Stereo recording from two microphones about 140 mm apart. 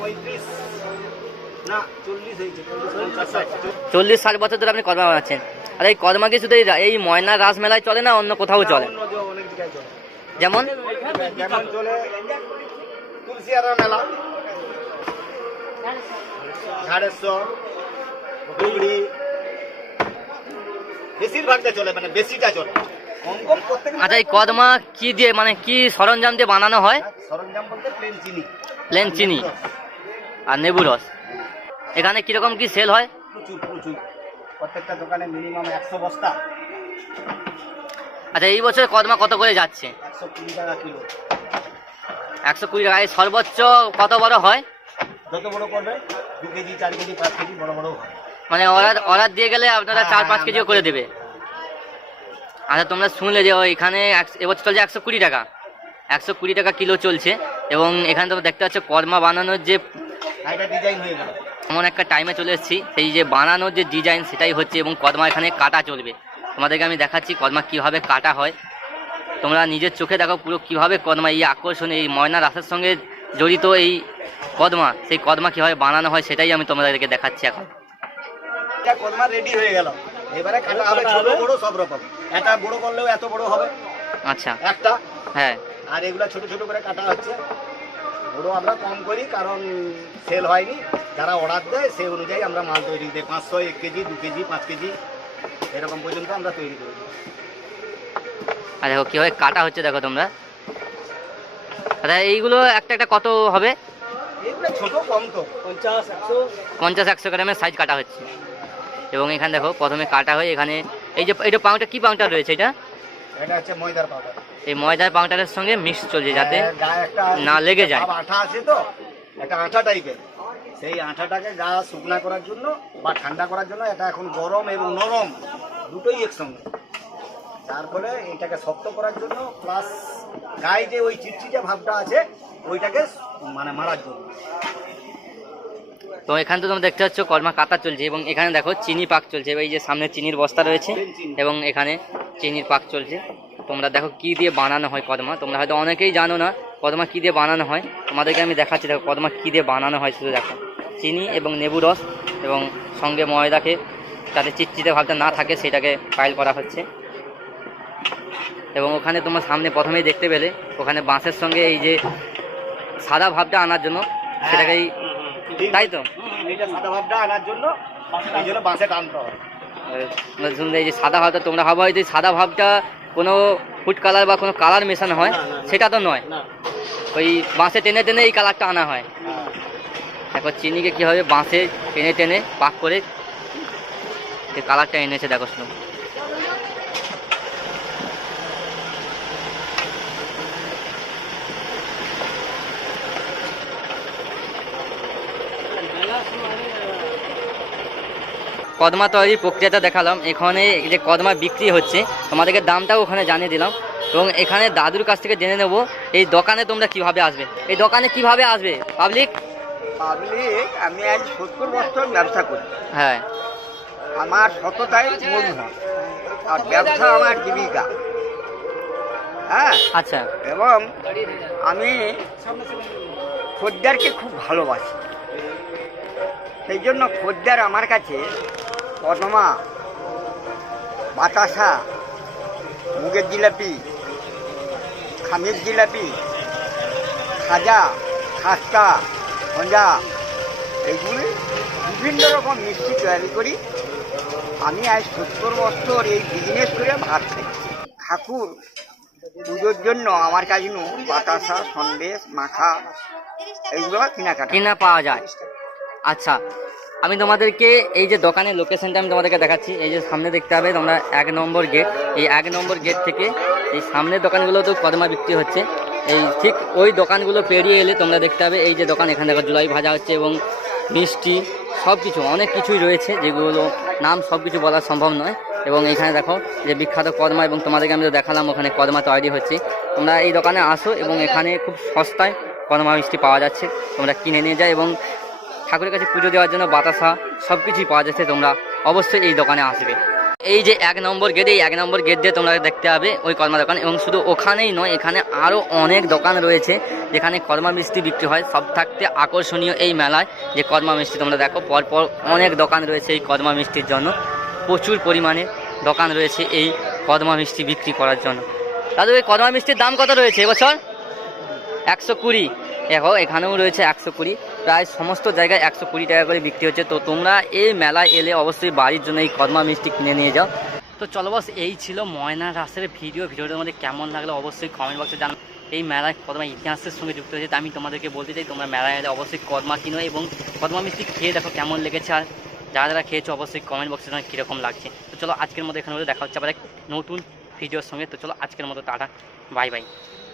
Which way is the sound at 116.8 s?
25° left (ahead or behind).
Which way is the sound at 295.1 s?
5° left (ahead or behind).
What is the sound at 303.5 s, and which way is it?
A man's voice, 15° left (ahead or behind).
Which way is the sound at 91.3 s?
Centre (ahead or behind).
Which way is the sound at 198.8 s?
Centre (ahead or behind).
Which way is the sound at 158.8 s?
15° left (ahead or behind).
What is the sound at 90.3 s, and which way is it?
Speech, 5° right (ahead or behind).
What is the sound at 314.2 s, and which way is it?
A man's voice, 20° left (ahead or behind).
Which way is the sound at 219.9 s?
20° left (ahead or behind).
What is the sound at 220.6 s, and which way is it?
A man's voice, centre (ahead or behind).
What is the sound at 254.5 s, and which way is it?
A man's voice, 15° left (ahead or behind).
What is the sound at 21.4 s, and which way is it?
Speech, 10° left (ahead or behind).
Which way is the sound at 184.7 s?
Centre (ahead or behind).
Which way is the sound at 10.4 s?
20° left (ahead or behind).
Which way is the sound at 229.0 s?
5° right (ahead or behind).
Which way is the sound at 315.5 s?
10° left (ahead or behind).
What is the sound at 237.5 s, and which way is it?
Speech, 5° right (ahead or behind).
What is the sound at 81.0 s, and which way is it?
Speech, 20° left (ahead or behind).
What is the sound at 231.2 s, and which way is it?
Speech, 10° right (ahead or behind).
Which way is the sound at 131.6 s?
10° left (ahead or behind).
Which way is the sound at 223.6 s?
Centre (ahead or behind).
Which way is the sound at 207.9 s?
30° left (ahead or behind).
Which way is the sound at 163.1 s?
15° left (ahead or behind).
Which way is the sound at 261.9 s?
Centre (ahead or behind).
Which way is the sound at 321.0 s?
5° left (ahead or behind).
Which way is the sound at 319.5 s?
25° left (ahead or behind).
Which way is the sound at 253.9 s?
10° right (ahead or behind).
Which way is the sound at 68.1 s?
Centre (ahead or behind).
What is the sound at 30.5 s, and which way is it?
A man's voice, 10° left (ahead or behind).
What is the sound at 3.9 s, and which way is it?
Speech, 15° left (ahead or behind).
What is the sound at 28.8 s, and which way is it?
A man's voice, 10° left (ahead or behind).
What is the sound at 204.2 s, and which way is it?
A man's voice, 5° left (ahead or behind).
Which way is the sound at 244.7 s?
5° right (ahead or behind).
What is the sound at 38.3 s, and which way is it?
A man's voice, 10° left (ahead or behind).